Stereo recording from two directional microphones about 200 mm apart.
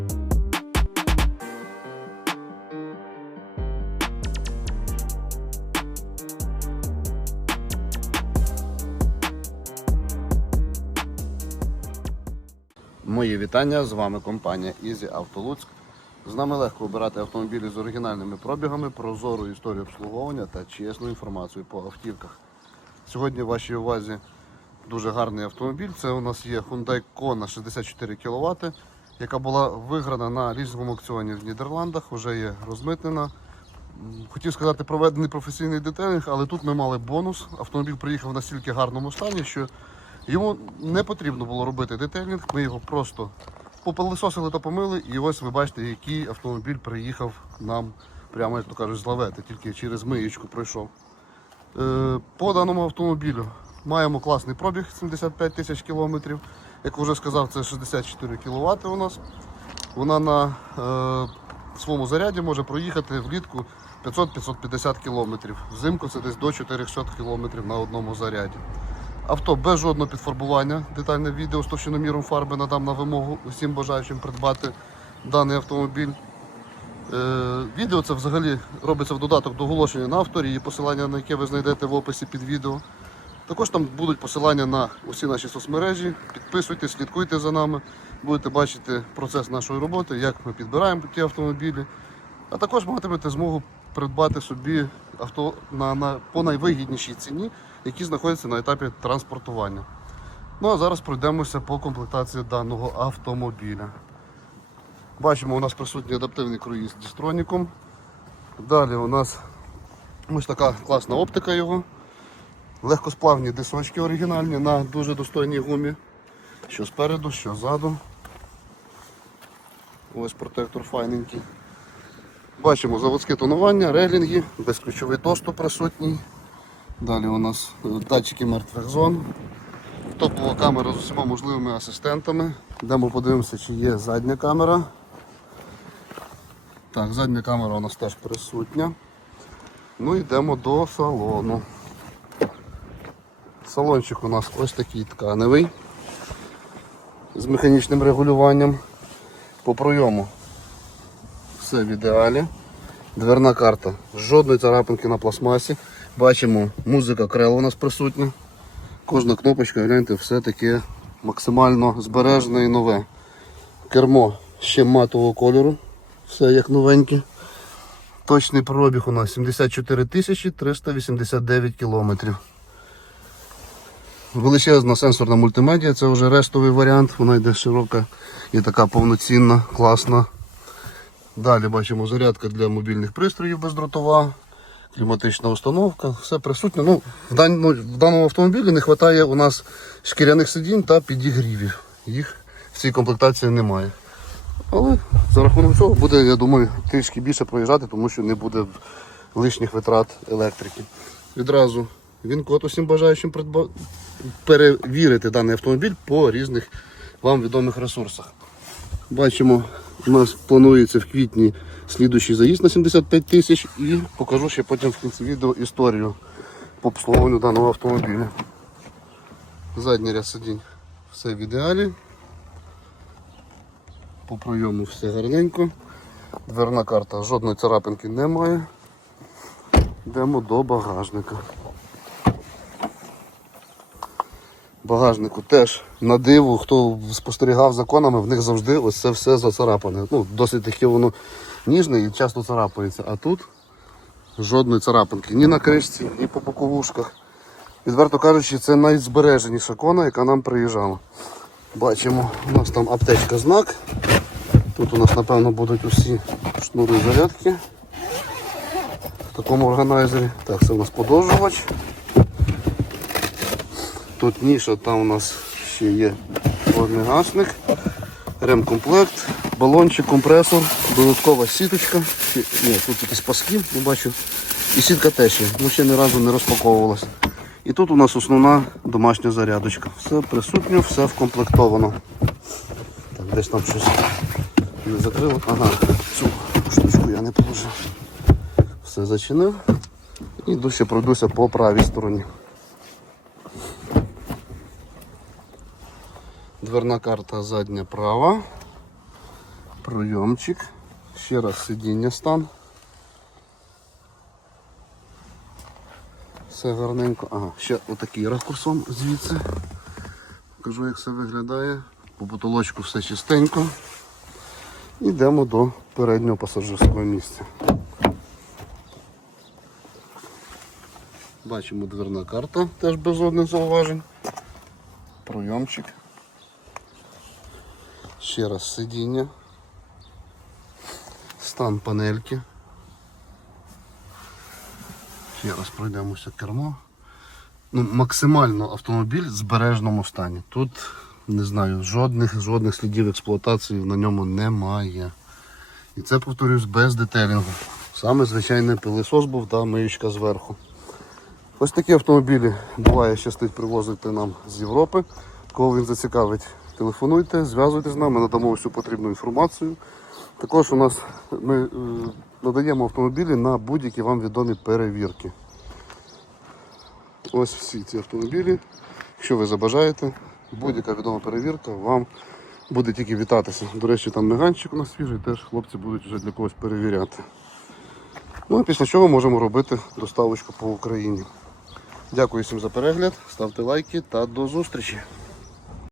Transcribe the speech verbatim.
Мої вітання, з вами компанія Easy Auto Луцьк. З нами легко обирати автомобілі з оригінальними пробігами, прозору історію обслуговування та чесну інформацію по автівках. Сьогодні в вашій увазі дуже гарний автомобіль. Це у нас є Hyundai Kona шістдесят чотири кіловати, яка була виграна на лізинговому аукціоні в Нідерландах, вже є розмитнена. Хотів сказати, проведений професійний детейлінг, але тут ми мали бонус. Автомобіль приїхав в настільки гарному стані, що йому не потрібно було робити детейлінг, ми його просто попилисосили та помили, і ось ви бачите, який автомобіль приїхав нам, прямо, як то кажуть, з лавети, тільки через миєчку пройшов. По даному автомобілю маємо класний пробіг, сімдесят п'ять тисяч кілометрів. Як вже сказав, це шістдесят чотири кіловати у нас. Вона на е, своєму заряді може проїхати влітку п'ятсот - п'ятсот п'ятдесят кілометрів. Взимку це десь до чотирьохсот кілометрів на одному заряді. Авто без жодного підфарбування, детальне відео з товщиноміром фарби надам на вимогу усім бажаючим придбати даний автомобіль. Е, відео це взагалі робиться в додаток до оголошення на авторії, посилання на яке ви знайдете в описі під відео. Також там будуть посилання на усі наші соцмережі, підписуйтесь, слідкуйте за нами, будете бачити процес нашої роботи, як ми підбираємо ті автомобілі, а також матимете змогу придбати собі авто на, на, по найвигіднішій ціні, які знаходяться на етапі транспортування. Ну а зараз пройдемося по комплектації даного автомобіля. Бачимо, у нас присутній адаптивний круїз з дістроніком. Далі у нас ось така класна оптика його. Легкосплавні дисочки оригінальні на дуже достойній гумі. Що спереду, що ззаду. Ось протектор файненький. Бачимо заводське тонування, рейлінги, безключовий доступ присутній. Далі у нас датчики мертвих зон. Топова камера з усіма можливими асистентами. Йдемо подивимося, чи є задня камера. Так, задня камера у нас теж присутня. Ну йдемо до салону. Салончик у нас ось такий тканевий, з механічним регулюванням. По пройому все в ідеалі. Дверна карта, жодної царапинки на пластмасі. Бачимо, музика Крел у нас присутня. Кожна кнопочка, гляньте, все таке максимально збережене і нове. Кермо ще матового кольору, все як новеньке. Точний пробіг у нас сімдесят чотири тисячі триста вісімдесят дев'ять кілометрів. Величезна сенсорна мультимедіа, це вже рестовий варіант, вона йде широка і така повноцінна, класна. Далі бачимо зарядка для мобільних пристроїв бездротова, кліматична установка, все присутнє. Ну, в, дан... в даному автомобілі не вистачає у нас шкіряних сидінь та підігрівів, їх в цій комплектації немає. Але за рахунок цього буде, я думаю, трішки більше проїжджати, тому що не буде лишніх витрат електрики. Відразу він код усім бажаючим придба... перевірити даний автомобіль по різних вам відомих ресурсах. Бачимо, у нас планується в квітні слідуючий заїзд на сімдесят п'ять тисяч і покажу ще потім в кінці відео історію по обслуговуванню даного автомобіля. Задній ряд сидінь все в ідеалі. По пройому все гарненько. Дверна карта, жодної царапинки немає. Йдемо до багажника. Багажнику теж на диво, хто спостерігав за конами, в них завжди ось це все зацарапане. Ну, досить таке воно ніжне і часто царапається. А тут жодної царапинки. Ні на кришці, ні по боковушках. Відверто кажучи, це найзбереженіша кона, яка нам приїжджала. Бачимо, у нас там аптечка знак. Тут у нас, напевно, будуть усі шнури зарядки. В такому органайзері. Так, це у нас подовжувач. Тут ніша, там у нас ще є вогнегасник, ремкомплект, балончик, компресор, додаткова сіточка. Ні, тут якісь паски, не бачу. І сітка теж є, ну ще ні разу не розпаковувалася. І тут у нас основна домашня зарядочка. Все присутньо, все вкомплектовано. Так, десь там щось не закрило. Ага, цю штучку я не положив. Все зачинив. І досі пройдуся по правій стороні. Дверна карта задня права. Пройомчик. Ще раз сидіння стан. Все гарненько. Ага, ще отакий ракурсом звідси. Покажу, як все виглядає. По потолочку все чистенько. Йдемо до переднього пасажирського місця. Бачимо дверна карта, теж без жодних зауважень. Пройомчик. Ще раз сидіння. Стан панельки. Ще раз пройдемося кермо. Ну, максимально автомобіль в збереженому стані. Тут, не знаю, жодних, жодних слідів експлуатації на ньому немає. І це, повторюсь, без детелінгу. Саме звичайний пилисос був та миючка зверху. Ось такі автомобілі буває щастить привозити нам з Європи. Кого він зацікавить, телефонуйте, зв'язуйтесь з нами, надамо всю потрібну інформацію. Також у нас ми е, надаємо автомобілі на будь-які вам відомі перевірки. Ось всі ці автомобілі. Якщо ви забажаєте, будь-яка відома перевірка вам буде тільки вітатися. До речі, там меганчик у нас свіжий, теж хлопці будуть вже для когось перевіряти. Ну а після чого можемо робити доставочку по Україні. Дякую всім за перегляд, ставте лайки та до зустрічі!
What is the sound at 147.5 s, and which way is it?
Speech, 10° left (ahead or behind).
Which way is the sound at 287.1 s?
15° left (ahead or behind).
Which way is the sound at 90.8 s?
Centre (ahead or behind).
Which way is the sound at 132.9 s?
25° left (ahead or behind).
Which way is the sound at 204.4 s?
5° left (ahead or behind).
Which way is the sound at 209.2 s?
Centre (ahead or behind).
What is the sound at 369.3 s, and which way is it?
Speech, 15° left (ahead or behind).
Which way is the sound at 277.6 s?
5° left (ahead or behind).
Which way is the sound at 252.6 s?
20° left (ahead or behind).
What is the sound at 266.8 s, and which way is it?
Speech, 5° left (ahead or behind).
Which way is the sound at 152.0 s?
10° left (ahead or behind).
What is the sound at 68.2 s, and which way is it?
Speech, centre (ahead or behind).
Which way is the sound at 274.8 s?
25° left (ahead or behind).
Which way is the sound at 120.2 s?
10° left (ahead or behind).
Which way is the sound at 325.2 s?
10° left (ahead or behind).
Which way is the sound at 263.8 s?
15° left (ahead or behind).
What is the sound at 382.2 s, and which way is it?
Speech, centre (ahead or behind).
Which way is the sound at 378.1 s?
10° left (ahead or behind).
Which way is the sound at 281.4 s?
15° left (ahead or behind).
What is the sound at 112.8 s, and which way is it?
Speech, 15° left (ahead or behind).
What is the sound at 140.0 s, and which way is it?
Speech, centre (ahead or behind).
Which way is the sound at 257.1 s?
20° left (ahead or behind).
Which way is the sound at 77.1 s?
Centre (ahead or behind).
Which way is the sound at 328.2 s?
30° left (ahead or behind).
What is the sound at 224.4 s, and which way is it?
Speech, centre (ahead or behind).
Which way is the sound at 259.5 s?
15° left (ahead or behind).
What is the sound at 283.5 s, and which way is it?
Speech, 30° left (ahead or behind).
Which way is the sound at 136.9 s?
25° left (ahead or behind).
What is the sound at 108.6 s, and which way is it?
Speech, 10° left (ahead or behind).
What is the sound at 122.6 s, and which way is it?
Speech, 5° left (ahead or behind).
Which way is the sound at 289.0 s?
15° left (ahead or behind).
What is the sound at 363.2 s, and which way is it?
Speech, 10° left (ahead or behind).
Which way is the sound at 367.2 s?
15° left (ahead or behind).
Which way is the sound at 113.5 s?
15° left (ahead or behind).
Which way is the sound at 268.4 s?
Centre (ahead or behind).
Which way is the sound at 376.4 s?
15° left (ahead or behind).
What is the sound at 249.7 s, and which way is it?
Speech, 5° left (ahead or behind).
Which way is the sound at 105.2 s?
10° left (ahead or behind).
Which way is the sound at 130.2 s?
Centre (ahead or behind).